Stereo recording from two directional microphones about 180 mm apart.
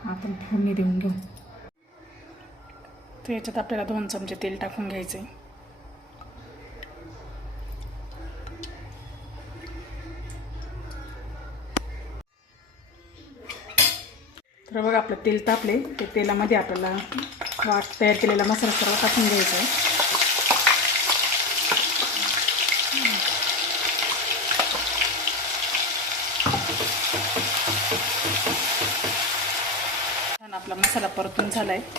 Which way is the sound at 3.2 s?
Centre (ahead or behind).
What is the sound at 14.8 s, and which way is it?
Speech, 55° left (ahead or behind).